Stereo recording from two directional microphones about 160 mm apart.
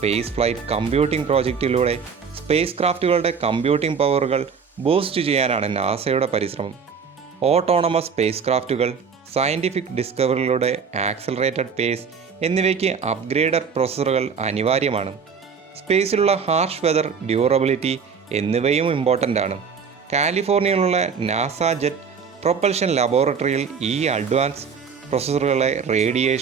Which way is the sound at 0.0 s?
40° right (ahead or behind).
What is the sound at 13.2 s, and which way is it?
Speech, 40° right (ahead or behind).